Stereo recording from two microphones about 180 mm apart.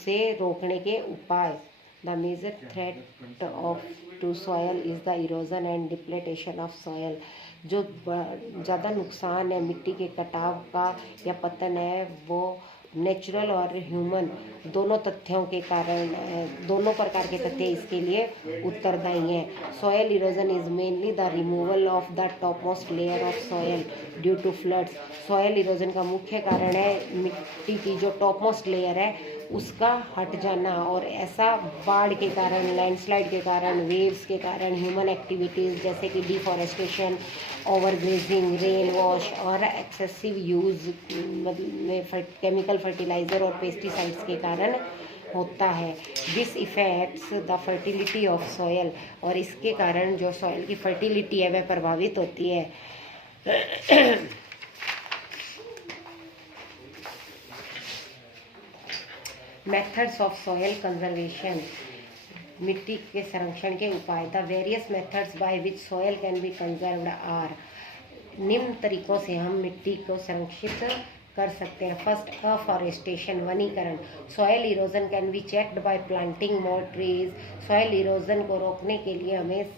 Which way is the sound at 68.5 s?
50° left (ahead or behind).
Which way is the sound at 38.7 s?
35° left (ahead or behind).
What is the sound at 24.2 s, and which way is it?
A woman's voice, 35° left (ahead or behind).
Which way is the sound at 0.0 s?
35° left (ahead or behind).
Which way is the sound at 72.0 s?
45° left (ahead or behind).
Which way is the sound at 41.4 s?
35° left (ahead or behind).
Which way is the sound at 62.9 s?
50° left (ahead or behind).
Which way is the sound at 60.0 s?
50° left (ahead or behind).